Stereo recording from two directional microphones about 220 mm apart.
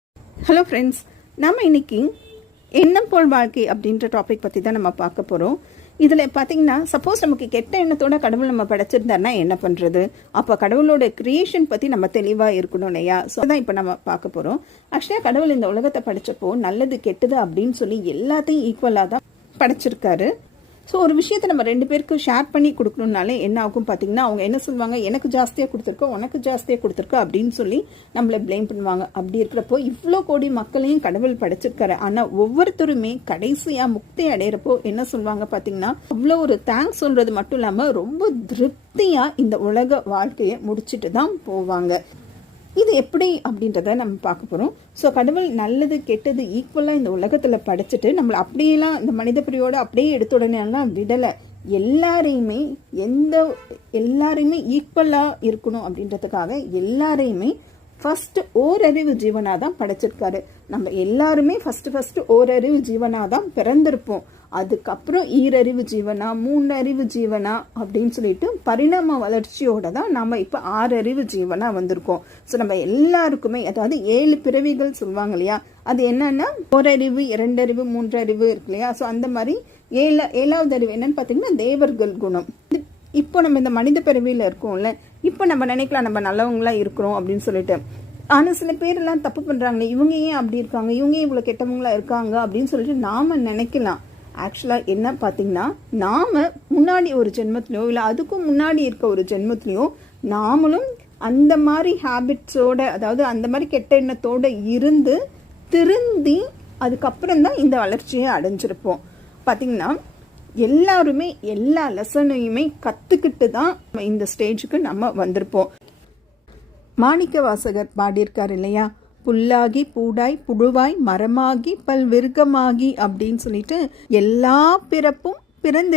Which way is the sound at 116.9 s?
20° left (ahead or behind).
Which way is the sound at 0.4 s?
35° left (ahead or behind).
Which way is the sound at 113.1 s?
15° left (ahead or behind).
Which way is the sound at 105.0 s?
10° left (ahead or behind).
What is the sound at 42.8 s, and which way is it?
Speech, 20° left (ahead or behind).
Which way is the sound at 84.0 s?
15° left (ahead or behind).